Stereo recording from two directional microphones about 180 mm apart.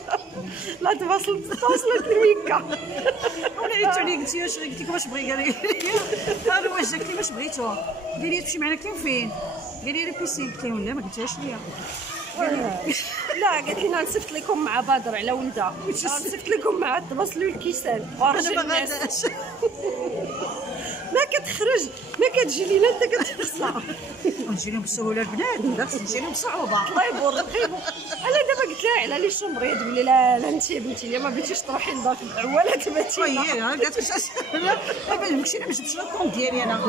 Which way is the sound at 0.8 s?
5° right (ahead or behind).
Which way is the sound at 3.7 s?
15° left (ahead or behind).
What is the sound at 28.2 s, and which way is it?
Speech, 10° right (ahead or behind).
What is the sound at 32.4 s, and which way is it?
Speech, 10° right (ahead or behind).